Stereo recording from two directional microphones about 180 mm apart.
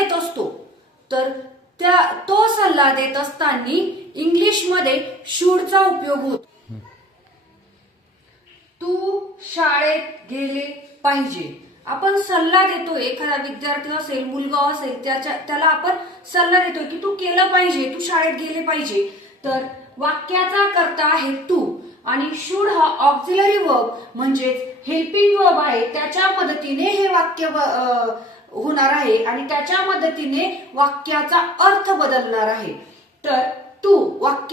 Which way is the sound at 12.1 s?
25° right (ahead or behind).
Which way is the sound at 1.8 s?
25° right (ahead or behind).